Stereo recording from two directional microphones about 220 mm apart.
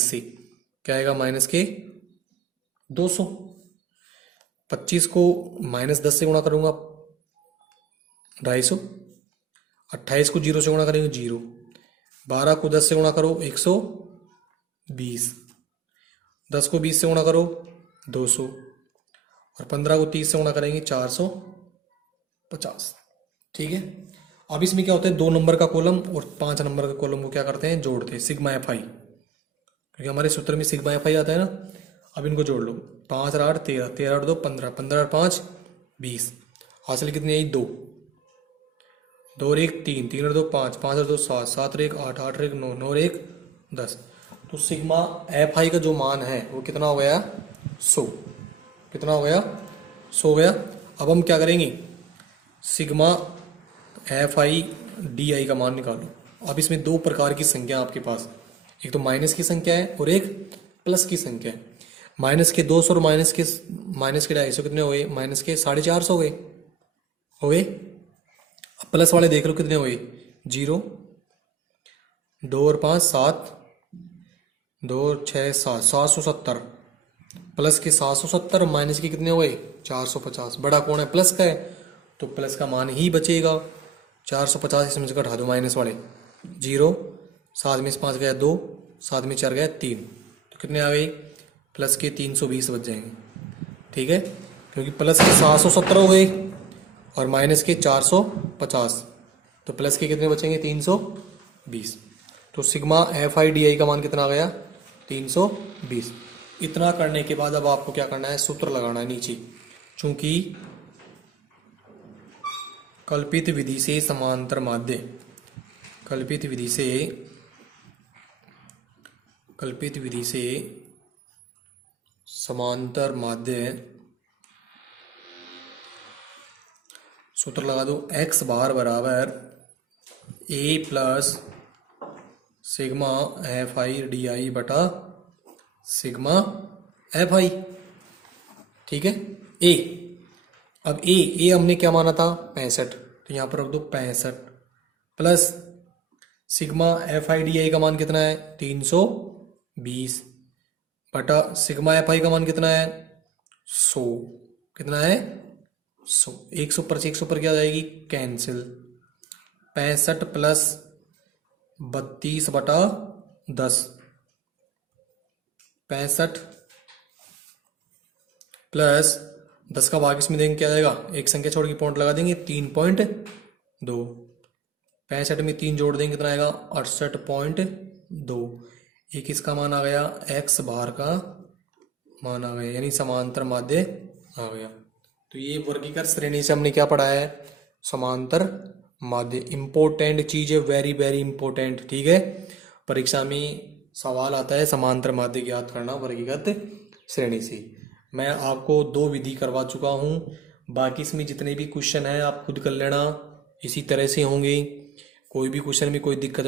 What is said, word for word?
से क्या आएगा माइनस के दो सौ। पच्चीस को माइनस दस से गुणा करूंगा ढाई सौ। अट्ठाईस को जीरो से गुणा करेंगे जीरो। बारह को दस से गुणा करो एक सौ बीस। दस को बीस से गुणा करो दो सौ। और पंद्रह को तीस से गुणा करेंगे चार सौ पचास। ठीक है, अब इसमें क्या होता है, दो नंबर का कॉलम और पांच नंबर का कॉलम को क्या करते हैं, जोड़ते हैं सिग्मा एफ आई, क्योंकि हमारे सूत्र में सिग्मा एफ आई आता है ना। अब इनको जोड़ लो, पांच और आठ तेरह, तेरह और दो पंद्रह, पंद्रह और पांच बीस। हासिल कितनी आई, दो। दो और एक तीन, तीन और दो पांच, पांच और दो सात, सात और एक आठ, आठ और एक नौ, नौ और एक दस। तो सिग्मा एफ आई का जो मान है वो कितना हो गया, सौ। कितना हो गया, सौ हो गया। अब हम क्या करेंगे, sigma F I D I का मान निकालो। अब इसमें दो प्रकार की संख्या आपके पास, एक तो माइनस की संख्या है और एक प्लस की संख्या है। माइनस के दो सौ और माइनस के माइनस के ढाई सौ कितने हो गए, माइनस के साढ़े चार सौ हो गए हो गए प्लस वाले देख लो कितने हुए, जीरो, दो और पाँच सात, दो और छः सात, सात सौ सत्तर। प्लस के सात सौ सत्तर, माइनस के कितने हुए, चार सौ पचास। बड़ा कौन है, प्लस का है, तो प्लस का मान ही बचेगा। चार सौ पचास इसमें से घटा दो माइनस वाले, जीरो, सात में से पाँच गया दो, सात में चार गया तीन, तो कितने आ गए, प्लस के तीन सौ बीस बच जाएंगे। ठीक है, क्योंकि प्लस के सात सौ सत्तर हो गए और माइनस के चार सौ पचास, तो प्लस के कितने बचेंगे, तीन सौ बीस। तो sigma F I D I का मान कितना आ गया, तीन सौ बीस। इतना करने के बाद अब आपको क्या करना है, सूत्र लगाना है नीचे। चूंकि कल्पित विधि से समांतर माध्य, कल्पित विधि से कल्पित विधि से समांतर माध्य, सूत्र लगा दो, x बार बराबर a plus sigma F I D I बटा सिग्मा एफ आई। ठीक है, a, अब a a हमने क्या माना था, पैंसठ, तो यहां पर रख दो पैंसठ, plus sigma F I D I का मान कितना है, तीन सौ बीस, बटा सिग्मा एफ आई का मान कितना है, सौ। कितना है, सौ। एक सौ पर एक सौ पर क्या जाएगी, कैंसिल। पैंसठ प्लस बत्तीस बटा दस, पैंसठ प्लस दस का भाग इसमें देंगे क्या जाएगा, एक संख्या छोड़ के पॉइंट लगा देंगे, तीन पॉइंट दो। पैंसठ में तीन जोड़ देंगे कितना आएगा, अड़सठ पॉइंट दो। एक इसका मान आ गया, एक्स बार का मान आ गया, यानी समांतर माध्य आ गया। तो ये वर्गीकृत श्रेणी से हमने क्या पढ़ा है, समांतर माध्य। इंपॉर्टेंट चीज है, वेरी वेरी इंपॉर्टेंट। ठीक है, परीक्षा में सवाल आता है समांतर माध्य ज्ञात करना वर्गीकृत श्रेणी से। मैं आपको दो विधि करवा चुका हूं, बाकी इसमें जितने भी क्वेश्चन हैं आप खुद कर लेना, इसी तरह से होंगे। कोई भी क्वेश्चन में कोई दिक्कत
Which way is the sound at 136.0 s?
35° right (ahead or behind).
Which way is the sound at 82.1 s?
40° right (ahead or behind).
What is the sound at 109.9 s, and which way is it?
Speech, 35° right (ahead or behind).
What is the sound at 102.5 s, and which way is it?
Speech, 15° right (ahead or behind).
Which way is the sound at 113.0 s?
35° right (ahead or behind).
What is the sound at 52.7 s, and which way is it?
Speech, 35° right (ahead or behind).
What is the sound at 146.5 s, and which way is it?
A man's voice, 35° right (ahead or behind).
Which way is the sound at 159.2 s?
35° right (ahead or behind).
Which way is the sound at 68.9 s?
25° right (ahead or behind).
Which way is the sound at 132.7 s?
35° right (ahead or behind).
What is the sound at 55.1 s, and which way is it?
Speech, 35° right (ahead or behind).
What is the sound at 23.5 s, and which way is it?
Speech, 20° right (ahead or behind).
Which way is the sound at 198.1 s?
30° right (ahead or behind).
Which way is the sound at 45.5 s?
25° right (ahead or behind).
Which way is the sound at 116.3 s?
35° right (ahead or behind).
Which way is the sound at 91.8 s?
40° right (ahead or behind).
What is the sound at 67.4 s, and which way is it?
A man's voice, 25° right (ahead or behind).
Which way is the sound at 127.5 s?
35° right (ahead or behind).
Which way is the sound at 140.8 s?
30° right (ahead or behind).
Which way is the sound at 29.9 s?
35° right (ahead or behind).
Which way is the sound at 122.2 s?
25° right (ahead or behind).